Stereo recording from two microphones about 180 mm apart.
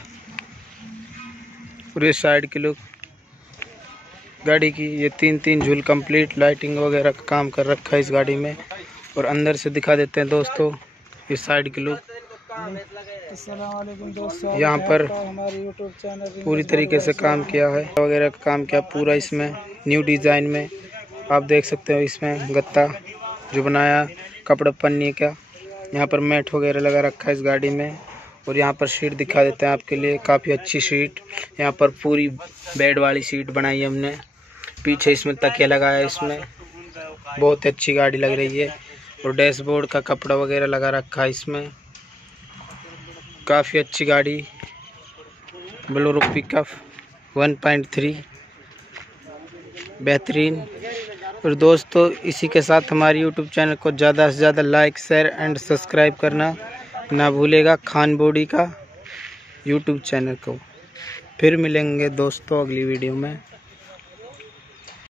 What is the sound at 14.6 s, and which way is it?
Speech, 5° right (ahead or behind).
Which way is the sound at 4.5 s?
5° right (ahead or behind).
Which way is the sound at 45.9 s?
5° right (ahead or behind).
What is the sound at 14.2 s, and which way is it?
Speech, 50° left (ahead or behind).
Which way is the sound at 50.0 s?
Centre (ahead or behind).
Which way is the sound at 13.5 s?
35° left (ahead or behind).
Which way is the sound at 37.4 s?
5° left (ahead or behind).